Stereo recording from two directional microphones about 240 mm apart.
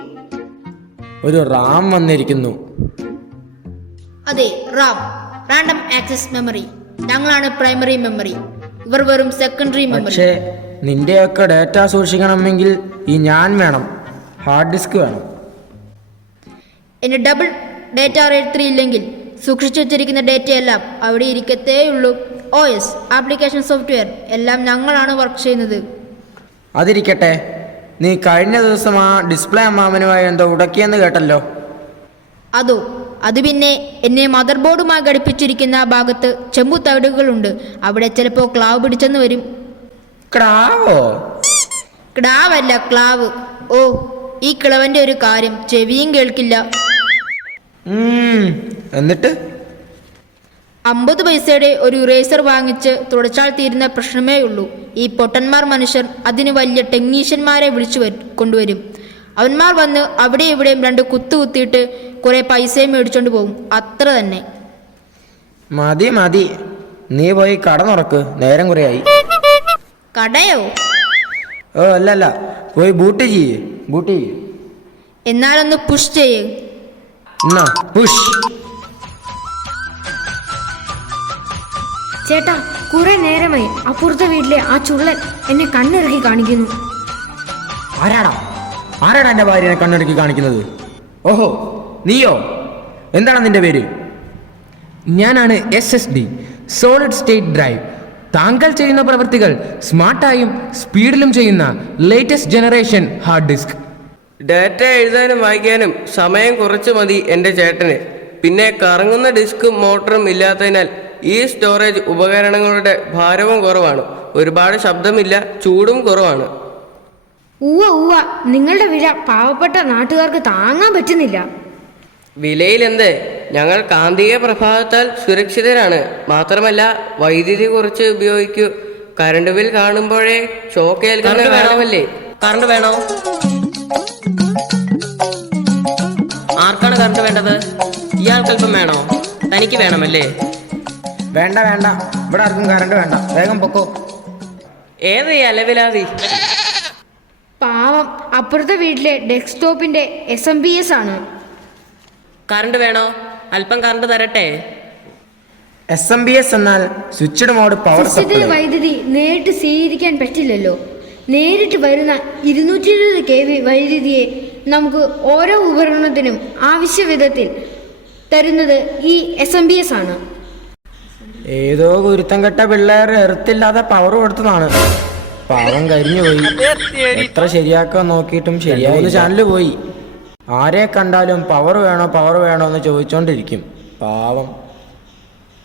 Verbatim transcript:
ഒരു റാം വന്നിരിക്കുന്നു. അതെ, റാം, റാൻഡം ആക്സസ് മെമ്മറി. ഞങ്ങളാണ് പ്രൈമറി മെമ്മറി, ഇവർ വെറും സെക്കൻഡറി മെമ്മറി. പക്ഷേ നിന്റെയൊക്കെ ഡാറ്റ സൂക്ഷിക്കണമെങ്കിൽ ഈ ഞാൻ വേണം, ഹാർഡ് ഡിസ്ക് വേണം. എന്റെ ഡബിൾ ഡാറ്റ റേറ്റ് ത്രീ ഇല്ലെങ്കിൽ സൂക്ഷിച്ചു വെച്ചിരിക്കുന്ന ഡേറ്റയെല്ലാം അവിടെ ഇരിക്കത്തേയുള്ളൂ. ഒ എസ്, ആപ്ലിക്കേഷൻ, സോഫ്റ്റ്വെയർ എല്ലാം ഞങ്ങളാണ് വർക്ക് ചെയ്യുന്നത്. അതിരിക്കട്ടെ, നീ കഴിഞ്ഞ ദിവസം ആ ഡിസ്പ്ലേ അമ്മാമനുമായി എന്തോ ഉടക്കിയെന്ന് കേട്ടല്ലോ. അതോ, അത് പിന്നെ എന്നെ മദർ ബോർഡുമായി ഘടിപ്പിച്ചിരിക്കുന്ന ഭാഗത്ത് ചെമ്പു തവിടുകളുണ്ട്, അവിടെ ചിലപ്പോൾ ക്ലാവ് പിടിച്ചെന്ന് വരും. ക്ലാവോ? ക്ലാവല്ല, ക്ലാവ്. ഓ, ഈ കിളവന്റെ ഒരു കാര്യം, ചെവിയും കേൾക്കില്ല. എന്നിട്ട് അമ്പത് പൈസയുടെ ഒരു ഇറേസർ വാങ്ങിച്ച് തുടച്ചാൽ തീരുന്ന പ്രശ്നമേ ഉള്ളൂ. ഈ പൊട്ടന്മാർ മനുഷ്യർ അതിന് വലിയ ടെക്നീഷ്യന്മാരെ വിളിച്ചു കൊണ്ടുവരും. അവന്മാർ വന്ന് അവിടെ ഇവിടെയും രണ്ട് കുത്തു കുത്തിയിട്ട് കുറെ പൈസയും മേടിച്ചോണ്ട് പോകും, അത്ര തന്നെ. മതി മതി, നീ പോയി കട തുറക്ക്, നേരം കുറയായി. കടയോ? ഓ അല്ല അല്ല, പോയി ബൂട്ട് ചെയ്യ്, ബൂട്ട് ചെയ്യ്. എന്നാലൊന്ന് പുഷ് ചെയ്യ്. പുഷ്. ചേട്ടാ, കുറെ നേരമായി അപ്പുറത്തെ വീട്ടിലെ ആ ചുള്ളൻ എന്നെ കണ്ണിറക്കി കാണിക്കുന്നു. ആരാടാ ആരാടാ എന്റെ ഭാര്യനെ കണ്ണിറക്കി കാണിക്കുന്നത്? ഓഹോ, നീയോ? എന്താണ് നിന്റെ പേര്? ഞാനാണ് S S D, solid state drive. താങ്കൾ ചെയ്യുന്ന പ്രവൃത്തികൾ സ്മാർട്ടായും സ്പീഡിലും ചെയ്യുന്ന latest generation hard disk. Data എഴുതാനും വായിക്കാനും സമയം കുറച്ച് മതി എൻ്റെ ചേട്ടന്. പിന്നെ കറങ്ങുന്ന ഡിസ്കും മോട്ടറും ഇല്ലാത്തതിനാൽ ഈ സ്റ്റോറേജ് ഉപകരണങ്ങളുടെ ഭാരവും കുറവാണ്. ഒരുപാട് ശബ്ദമില്ല, ചൂടും കുറവാണ്. ഉവ്വ ഉവ്വ, നിങ്ങളുടെ വില പാവപ്പെട്ട നാട്ടുകാർക്ക് താങ്ങാൻ പറ്റുന്നില്ല. വിലയിലെന്ത്, ഞങ്ങൾ കാന്തിക പ്രഭാവത്താൽ സുരക്ഷിതരാണ്. മാത്രമല്ല വൈദ്യുതി കുറച്ച് ഉപയോഗിക്കൂ. കറണ്ട് ബിൽ കാണുമ്പോഴേ ഷോക്ക് ഏൽക്കുന്ന വേണമല്ലേ? കറണ്ട് വേണോ? ആർക്കാണ് കറണ്ട് വേണ്ടത്? ഇയാൾക്കല്പം വേണോ? തനിക്ക് വേണമല്ലേ? വേണ്ട വേണ്ട, ഇവിടെ ആർക്കും കറണ്ട് വേണ്ട, വേഗം പൊക്കോ. ഏത് അലവിലാതി? പാവം, അപ്പുറത്തെ വീട്ടിലെ ഡെസ്ക്ടോപ്പിന്റെ എസ് എം ബി എസ് ആണ്. കറണ്ട് വേണോ? അല്പം കറണ്ട് തരട്ടെ. എസ് എം ബി എസ് എന്നാൽ സ്വിച്ച്ഡ് മോഡ് പവർ സപ്ലൈ. വൈദ്യുതി നേരിട്ട് സ്വീകരിക്കാൻ പറ്റില്ലല്ലോ. നേരിട്ട് വരുന്ന ഇരുന്നൂറ്റി ഇരുപത് കെ വി വൈദ്യുതിയെ നമുക്ക് ഓരോ ഉപകരണത്തിനും ആവശ്യ വിധത്തിൽ തരുന്നത് ഈ എസ് എം ബി എസ് ആണ്. ഏതോ ഗുരുത്തം കെട്ട പിള്ളേർ എർത്തില്ലാതെ പവർ കൊടുത്തതാണ്. പാവം കരിഞ്ഞു പോയി. എത്ര ശരിയാക്കാൻ നോക്കിയിട്ടും ശരിയാവുന്ന ചാനല് പോയി. ആരെ കണ്ടാലും പവർ വേണോ പവർ വേണോ എന്ന് ചോദിച്ചോണ്ടിരിക്കും. പാവം.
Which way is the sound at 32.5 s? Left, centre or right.
Right.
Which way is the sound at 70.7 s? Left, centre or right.
Centre.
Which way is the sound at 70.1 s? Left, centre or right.
Right.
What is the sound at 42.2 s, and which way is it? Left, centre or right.
A man's voice, right.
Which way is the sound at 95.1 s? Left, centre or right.
Right.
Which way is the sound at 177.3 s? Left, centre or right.
Right.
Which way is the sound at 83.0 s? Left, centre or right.
Right.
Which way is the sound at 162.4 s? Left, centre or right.
Right.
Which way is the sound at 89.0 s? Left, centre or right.
Right.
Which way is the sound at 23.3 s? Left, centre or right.
Right.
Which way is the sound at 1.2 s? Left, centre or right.
Right.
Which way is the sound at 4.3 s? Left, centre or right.
Right.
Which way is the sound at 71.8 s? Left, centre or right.
Right.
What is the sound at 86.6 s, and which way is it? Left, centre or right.
Music, centre.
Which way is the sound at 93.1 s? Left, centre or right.
Right.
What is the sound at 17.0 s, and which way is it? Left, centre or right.
A woman's voice, right.